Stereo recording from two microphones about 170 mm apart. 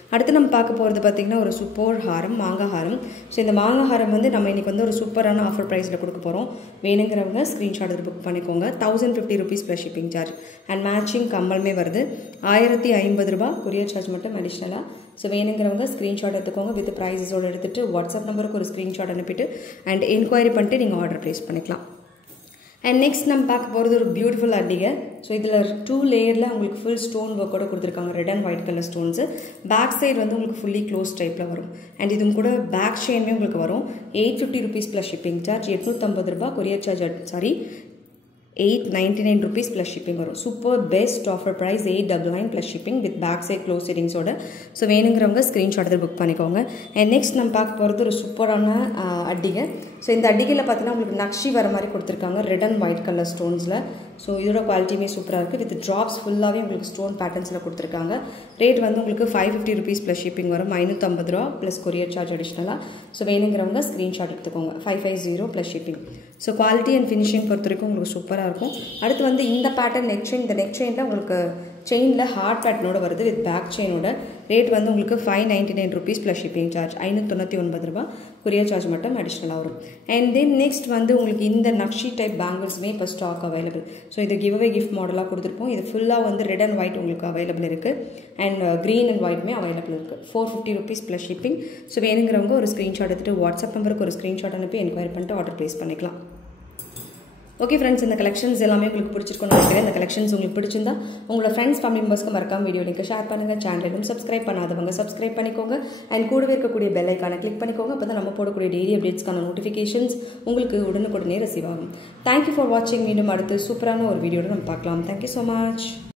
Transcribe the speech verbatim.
அடுத்து நம்ம பார்க்க போகிறது பார்த்திங்கன்னா ஒரு சூப்பர் ஹாரம், மாங்காய் ஹாரம். ஸோ இந்த மாங்காய் ஹாரம் வந்து நம்ம இன்றைக்கி வந்து ஒரு சூப்பரான ஆஃபர் ப்ரைஸில் கொடுக்க போகிறோம். வேணுங்கிறவங்க ஸ்க்ரீன்ஷாட் எடுத்து புக் பண்ணிக்கோங்க. Thousand fifty rupees plus shipping charge and matching கம்மலுமே வருது. ஆயிரத்தி ஐம்பது ரூபா கொரியர் சார்ஜ் மட்டும் அடிஷ்னலாக. ஸோ வேணுங்கிறவங்க ஸ்க்ரீன்ஷாட் எடுத்துக்கோங்க. வித் ப்ரைஸஸோடு எடுத்துகிட்டு வாட்ஸ்அப் நம்பருக்கு ஒரு ஸ்க்ரீன்ஷாட் அனுப்பிட்டு அண்ட் என்கொயரி பண்ணிட்டு நீங்கள் ஆர்டர் ப்ளேஸ் பண்ணிக்கலாம். அண்ட் நெக்ஸ்ட் நம்ம பார்க்க போகிறது ஒரு பியூட்டிஃபுல் அட்டிகை. ஸோ இதில் டூ லேயரில் உங்களுக்கு ஃபுல் ஸ்டோன் ஒர்க்கோட கொடுத்துருக்காங்க. Red and white colour stones. Back side வந்து உங்களுக்கு ஃபுல்லி க்ளோஸ் டைப்பில் வரும். அண்ட் இதுவும் கூட பேக் செயினுமே உங்களுக்கு வரும். Eight fifty rupees plus shipping charge. எட்நூற்றம்பது ரூபா courier charge sorry eight ninety nine rupees plus shipping வரும். Super best offer price eight double nine plus shipping with back side close செட்டிங்ஸோட. So வேணுங்கிறவங்க screenshot எடுத்து book பண்ணிக்கோங்க. And next நம்ம பார்க்க போகிறது ஒரு சூப்பரான அட்டிகை. ஸோ இந்த அட்டிகையில் பார்த்தீங்கன்னா உங்களுக்கு நக்ஷி வர மாதிரி கொடுத்துருக்காங்க. Red and white colour ஸ்டோன்ஸில். So இதோட குவாலிட்டியுமே சூப்பராக இருக்குது. வித் ட்ராப்ஸ் ஃபுல்லாகவே உங்களுக்கு ஸ்டோன் பேட்டர்ன்ஸில் கொடுத்துருக்காங்க. ரேட் வந்து உங்களுக்கு five fifty rupees plus shipping வரும். ஐநூற்றம்பது ரூபா ப்ளஸ் கொரியர் சார்ஜ் அடிஷ்னலாக. ஸோ வேணுங்கிறவங்க ஸ்க்ரீன்ஷாட் எடுத்துக்கோங்க. Five five zero plus shipping. So quality and finishing பொறுத்த வரைக்கும் உங்களுக்கு சூப்பராக இருக்கும். அடுத்து வந்து இந்த பேட்டர்ன் நெக் செயின். இந்த நெக் செயினில் உங்களுக்கு செயினில் ஹார்ட் பேட்டர்னோட வருது வித் பேக் செயினோட. ரேட் வந்து உங்களுக்கு five ninety nine rupees plus shipping charge. ஐநூற்றி ஒன்பது ரூபா கொரியர் சார்ஜ் மட்டும் அடிஷ்னலாக வரும். அண்ட் தென் நெக்ஸ்ட் வந்து உங்களுக்கு இந்த நக்ஷி டைப் பேங்கிள்ஸுமே இப்போ ஸ்டாக் அவைலபிள். ஸோ இது கிவ் அவே கிஃப்ட் மாடலாக கொடுத்துருப்போம். இது ஃபுல்லாக வந்து ரெட் அண்ட் ஒயிட் உங்களுக்கு அவைலபிள் இருக்குது. அண்ட் க்ரீன் அண்ட் ஒயிட்டுமே அவைலபிள் இருக்குது. Four fifty rupees plus shipping. So வேணுங்கிறவங்க ஒரு ஸ்க்ரீன்ஷாட் எடுத்துகிட்டு வாட்ஸ்அப் நம்பருக்கு ஒரு ஸ்க்ரீன்ஷாட் அனுப்பி என்கொயரி பண்ணிட்டு ஆர்டர் ப்ளேஸ் பண்ணிக்கலாம். ஓகே ஃப்ரெண்ட்ஸ், இந்த கலெக்ஷன்ஸ் எல்லாமே உங்களுக்கு பிடிச்சிருக்குன்னு நினைக்கிறேன். இந்த கலெக்ஷன்ஸ் உங்களுக்கு பிடிச்சிருந்தா உங்களோட ஃப்ரெண்ட்ஸ் ஃபேமிலி மெம்பர்ஸ்க்கு மறக்காம வீடியோ லிங்க் ஷேர் பண்ணுங்கள். சேனலும் சப்ஸ்கிரைப் பண்ணாதவங்க சப்ஸ்கிரைப் பண்ணிக்கோங்க. அண்ட் கூடவே இருக்கக்கூடிய பெல் ஐக்கானை கிளிக் பண்ணிக்கோங்க. அப்போ தான் நம்ம போடக்கூடிய டெய்லி அப்டேட்ஸ்க்கான நோட்டிஃபிகேஷன்ஸ் உங்களுக்கு உடனுக்குடனே ரிசீவ் ஆகும். தேங்க்யூ ஃபார் வாட்சிங். மீண்டும் அடுத்து சூப்பரான ஒரு வீடியோட நம்ம பார்க்கலாம். Thank you so much.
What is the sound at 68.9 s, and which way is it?
A woman's voice, 40° left (ahead or behind).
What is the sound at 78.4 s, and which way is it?
A woman's voice, 35° left (ahead or behind).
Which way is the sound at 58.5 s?
40° left (ahead or behind).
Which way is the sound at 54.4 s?
35° left (ahead or behind).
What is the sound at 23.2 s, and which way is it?
A woman's voice, 55° left (ahead or behind).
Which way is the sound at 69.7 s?
20° left (ahead or behind).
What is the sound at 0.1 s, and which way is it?
A woman's voice, 45° left (ahead or behind).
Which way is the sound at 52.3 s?
30° left (ahead or behind).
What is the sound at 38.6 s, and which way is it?
A woman's voice, 50° left (ahead or behind).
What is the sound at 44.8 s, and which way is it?
A woman's voice, 60° left (ahead or behind).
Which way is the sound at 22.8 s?
55° left (ahead or behind).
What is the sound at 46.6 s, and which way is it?
A woman's voice, 50° left (ahead or behind).